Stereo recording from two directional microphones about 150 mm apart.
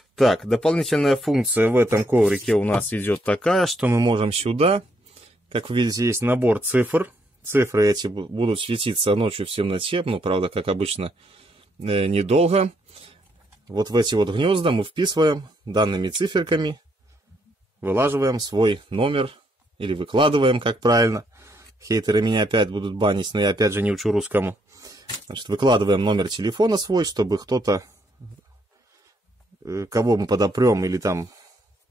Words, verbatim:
Так, дополнительная функция в этом коврике у нас идет такая, что мы можем сюда, как вы видите, есть набор цифр. Цифры эти будут светиться ночью в темноте, ну, правда, как обычно, недолго. Вот в эти вот гнезда мы вписываем данными циферками, вылаживаем свой номер, или выкладываем, как правильно. Хейтеры меня опять будут банить, но я опять же не учу русскому. Значит, выкладываем номер телефона свой, чтобы кто-то, кого мы подопрем, или там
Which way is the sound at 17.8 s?
15° right (ahead or behind).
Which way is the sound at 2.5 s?
10° left (ahead or behind).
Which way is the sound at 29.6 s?
20° right (ahead or behind).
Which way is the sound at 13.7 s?
30° right (ahead or behind).